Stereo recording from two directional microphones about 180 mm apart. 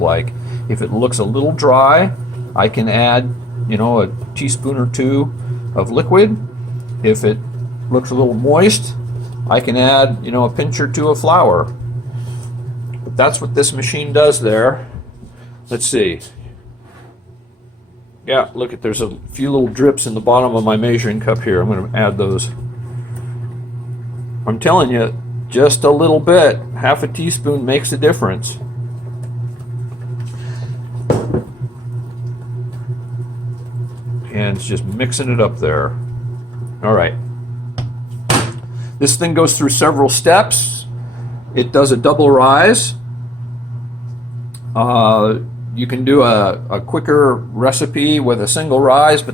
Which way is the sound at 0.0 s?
15° left (ahead or behind).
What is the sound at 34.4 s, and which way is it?
Speech, 15° left (ahead or behind).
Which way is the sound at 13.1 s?
25° left (ahead or behind).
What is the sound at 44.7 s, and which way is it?
Speech, 10° left (ahead or behind).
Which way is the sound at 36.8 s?
10° left (ahead or behind).